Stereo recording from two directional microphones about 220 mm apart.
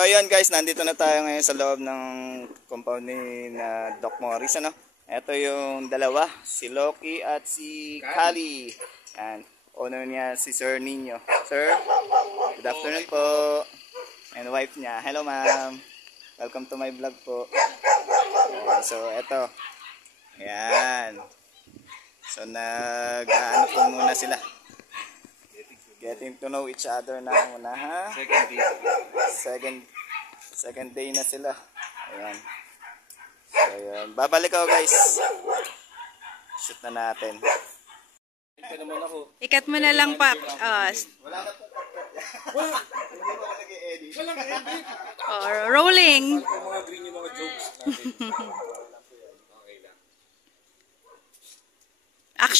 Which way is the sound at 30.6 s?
5° right (ahead or behind).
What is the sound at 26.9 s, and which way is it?
Speech, 10° left (ahead or behind).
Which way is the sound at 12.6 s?
5° right (ahead or behind).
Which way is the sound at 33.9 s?
Centre (ahead or behind).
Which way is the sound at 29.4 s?
15° right (ahead or behind).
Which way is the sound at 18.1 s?
30° right (ahead or behind).